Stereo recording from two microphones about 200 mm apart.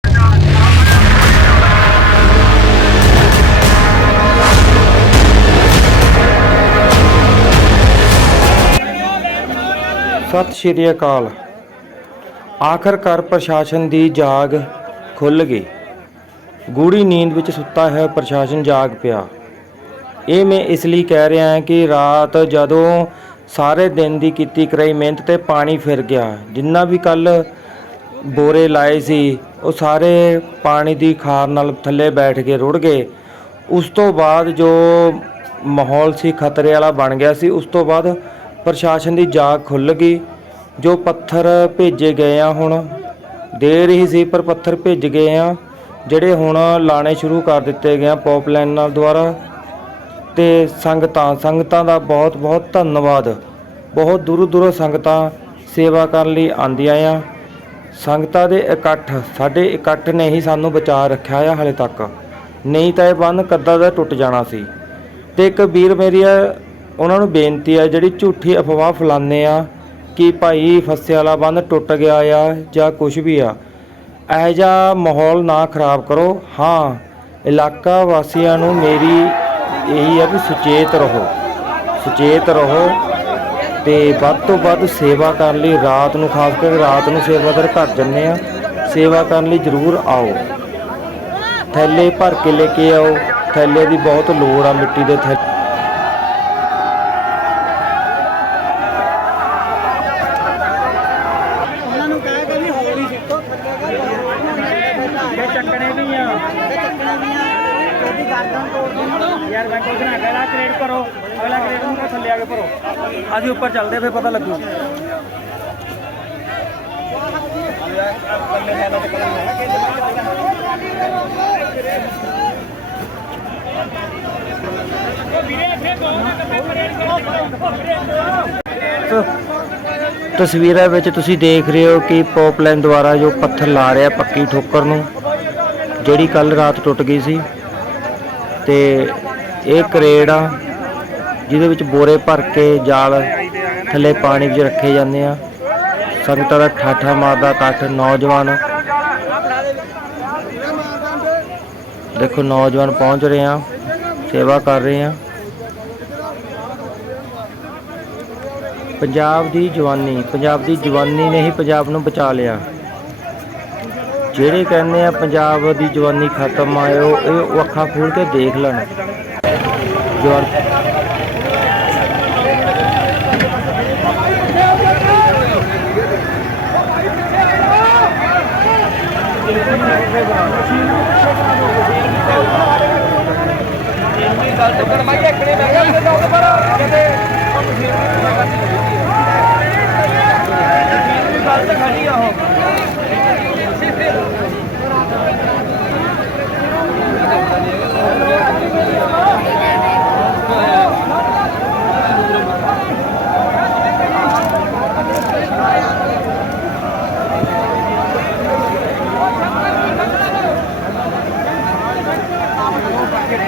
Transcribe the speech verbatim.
ਸਤਿ ਸ਼੍ਰੀ ਅਕਾਲ। ਆਖਰਕਾਰ ਪ੍ਰਸ਼ਾਸਨ ਦੀ ਜਾਗ ਖੁੱਲ੍ਹ ਗਈ। ਗੂੜੀ ਨੀਂਦ ਵਿੱਚ ਸੁੱਤਾ ਹੈ ਪ੍ਰਸ਼ਾਸਨ ਜਾਗ ਪਿਆ। ਇਹ ਮੈਂ ਇਸ ਲਈ ਕਹਿ ਰਿਹਾ ਹਾਂ ਕਿ ਰਾਤ ਜਦੋਂ ਸਾਰੇ ਦਿਨ ਦੀ ਕੀਤੀ ਕਰਾਈ ਮਿਹਨਤ ਤੇ ਪਾਣੀ ਫਿਰ ਗਿਆ। ਜਿੰਨਾ ਵੀ ਕੱਲ੍ਹ ਬੋਰੇ ਲਾਏ ਸੀ ਉਹ ਸਾਰੇ ਪਾਣੀ ਦੀ ਖਾਰ ਨਾਲ ਥੱਲੇ ਬੈਠ ਕੇ ਰੁੜ ਗਏ। ਉਸ ਤੋਂ ਬਾਅਦ ਜੋ ਮਾਹੌਲ ਸੀ ਖਤਰੇ ਵਾਲਾ ਬਣ ਗਿਆ ਸੀ। ਉਸ ਤੋਂ ਬਾਅਦ ਪ੍ਰਸ਼ਾਸਨ ਦੀ ਜਾਗ ਖੁੱਲ੍ਹ ਗਈ। ਜੋ ਪੱਥਰ ਭੇਜੇ ਗਏ ਆ, ਹੁਣ ਦੇਰ ਹੀ ਸੀ ਪਰ ਪੱਥਰ ਭੇਜ ਗਏ ਆ, ਜਿਹੜੇ ਹੁਣ ਲਾਣੇ ਸ਼ੁਰੂ ਕਰ ਦਿੱਤੇ ਗਏ ਆ ਪੌਪਲਾਈਨਾਂ ਦੁਆਰਾ। ਅਤੇ ਸੰਗਤਾਂ ਸੰਗਤਾਂ ਦਾ ਬਹੁਤ ਬਹੁਤ ਧੰਨਵਾਦ। ਬਹੁਤ ਦੂਰੋਂ ਦੂਰੋਂ ਸੰਗਤਾਂ ਸੇਵਾ ਕਰਨ ਲਈ ਆਉਂਦੀਆਂ ਆ। ਸੰਗਤਾਂ ਦੇ ਇਕੱਠ, ਸਾਡੇ ਇਕੱਠ ਨੇ ਹੀ ਸਾਨੂੰ ਬਚਾ ਰੱਖਿਆ ਆ ਹਾਲੇ ਤੱਕ, ਨਹੀਂ ਤਾਂ ਇਹ ਬੰਨ੍ਹ ਕੱਦਾਂ ਦਾ ਟੁੱਟ ਜਾਣਾ ਸੀ। ਅਤੇ ਇੱਕ ਵੀਰ ਮੇਰੀ ਆ, ਉਹਨਾਂ ਨੂੰ ਬੇਨਤੀ ਆ ਜਿਹੜੀ ਝੂਠੀ ਅਫਵਾਹ ਫੈਲਾਉਂਦੇ ਆ ਕਿ ਭਾਈ ਫੱਸੇ ਵਾਲਾ ਬੰਨ੍ਹ ਟੁੱਟ ਗਿਆ ਆ ਜਾਂ ਕੁਛ ਵੀ ਆ, ਇਹੋ ਜਿਹਾ ਮਾਹੌਲ ਨਾ ਖਰਾਬ ਕਰੋ। ਹਾਂ, ਇਲਾਕਾ ਵਾਸੀਆਂ ਨੂੰ ਮੇਰੀ ਇਹੀ ਆ ਵੀ ਸੁਚੇਤ ਰਹੋ, ਸੁਚੇਤ ਰਹੋ ਅਤੇ ਵੱਧ ਤੋਂ ਵੱਧ ਸੇਵਾ ਕਰਨ ਲਈ ਰਾਤ ਨੂੰ, ਖਾਸ ਕਰਕੇ ਰਾਤ ਨੂੰ ਸੇਵਾਦਾਰ ਘਰ ਜਾਂਦੇ ਆ, ਸੇਵਾ ਕਰਨ ਲਈ ਜ਼ਰੂਰ ਆਓ। ਥੈਲੇ ਭਰ ਕੇ ਲੈ ਕੇ ਆਓ, ਥੈਲੇ ਦੀ ਬਹੁਤ ਲੋੜ ਆ, ਮਿੱਟੀ ਦੇ ਥੈਲੇ। ਚੱਕਣੇ ਵੀ ਆ ਚੱਕਣੇ ਵੀ ਆ ਇਹਦੀ ਗਰਦਨ ਤੋੜ ਯਾਰ। ਮੈਂ ਕੁਛ ਨਾ ਕਹਿਣਾ, ਕ੍ਰੀਏਟ ਕਰੋ, ਅਗਲਾ ਕ੍ਰੀਏਟ ਨੂੰ ਥੱਲੇ ਆ ਕੇ ਭਰੋ। ਅਸੀਂ ਉੱਪਰ ਚੱਲਦੇ ਫਿਰ ਪਤਾ ਲੱਗੂ। ਤਸਵੀਰਾਂ ਵਿੱਚ ਤੁਸੀਂ ਦੇਖ ਰਹੇ ਹੋ ਕਿ ਪੌਪਲਾਈਨ ਦੁਆਰਾ ਜੋ ਪੱਥਰ ਲਾ ਰਿਹਾ ਪੱਕੀ ਠੋਕਰ ਨੂੰ, ਜਿਹੜੀ ਕੱਲ੍ਹ ਰਾਤ ਟੁੱਟ ਗਈ ਸੀ। ਅਤੇ ਇਹ ਕਰੇਡ ਆ ਜਿਹਦੇ ਵਿੱਚ ਬੋਰੇ ਭਰ ਕੇ ਜਾਲ ਥੱਲੇ ਪਾਣੀ ਵਿੱਚ ਰੱਖੇ ਜਾਂਦੇ ਆ। ਸੰਗਤਾਂ ਦਾ ਠਾਠਾ ਮਾਰਦਾ ਇਕੱਠ, ਨੌਜਵਾਨ ਦੇਖੋ, ਨੌਜਵਾਨ ਪਹੁੰਚ ਰਹੇ ਆ, ਸੇਵਾ ਕਰ ਰਹੇ ਆ। ਪੰਜਾਬ ਦੀ ਜਵਾਨੀ, ਪੰਜਾਬ ਦੀ ਜਵਾਨੀ ਨੇ ਹੀ ਪੰਜਾਬ ਨੂੰ ਬਚਾ ਲਿਆ। ਜਿਹੜੇ ਕਹਿੰਦੇ ਆ ਪੰਜਾਬ ਦੀ ਜਵਾਨੀ ਖਤਮ ਆਇਓ, ਇਹ ਅੱਖਾਂ ਖੋਲ੍ਹ ਕੇ ਦੇਖ ਲੈਣ। ਜਵਾਨ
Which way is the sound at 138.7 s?
Centre (ahead or behind).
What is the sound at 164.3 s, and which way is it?
Speech, centre (ahead or behind).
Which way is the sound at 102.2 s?
35° left (ahead or behind).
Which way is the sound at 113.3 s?
5° left (ahead or behind).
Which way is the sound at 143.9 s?
Centre (ahead or behind).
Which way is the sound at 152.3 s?
Centre (ahead or behind).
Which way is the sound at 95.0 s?
Centre (ahead or behind).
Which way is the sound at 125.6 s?
65° left (ahead or behind).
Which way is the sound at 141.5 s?
Centre (ahead or behind).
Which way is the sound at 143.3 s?
55° left (ahead or behind).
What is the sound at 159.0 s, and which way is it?
Speech, centre (ahead or behind).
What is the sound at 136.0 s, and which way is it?
Speech, centre (ahead or behind).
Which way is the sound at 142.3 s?
Centre (ahead or behind).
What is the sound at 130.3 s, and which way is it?
Speech, centre (ahead or behind).